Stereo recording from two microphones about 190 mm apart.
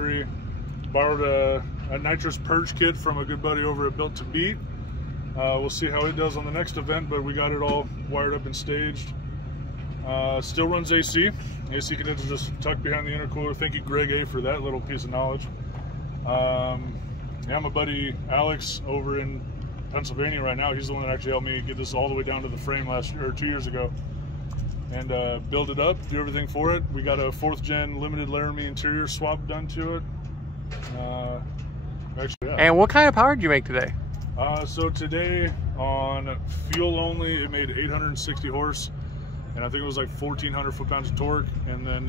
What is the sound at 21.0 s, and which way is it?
Speech, 25° left (ahead or behind).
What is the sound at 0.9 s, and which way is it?
Speech, 20° left (ahead or behind).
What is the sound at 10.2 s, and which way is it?
Speech, 25° left (ahead or behind).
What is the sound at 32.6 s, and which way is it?
Speech, 5° right (ahead or behind).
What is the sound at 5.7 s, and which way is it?
Speech, 20° left (ahead or behind).